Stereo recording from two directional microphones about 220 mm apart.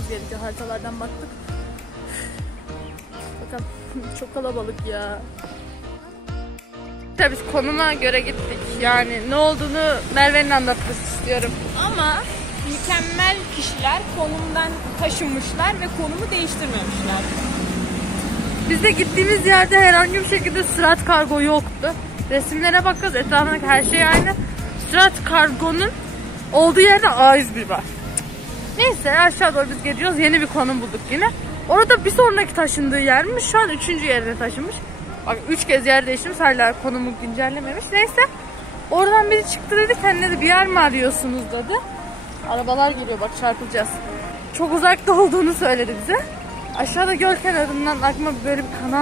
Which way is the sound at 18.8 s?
10° left (ahead or behind).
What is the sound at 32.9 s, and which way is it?
Speech, 10° left (ahead or behind).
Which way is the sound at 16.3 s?
15° left (ahead or behind).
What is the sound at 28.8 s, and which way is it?
Speech, 10° left (ahead or behind).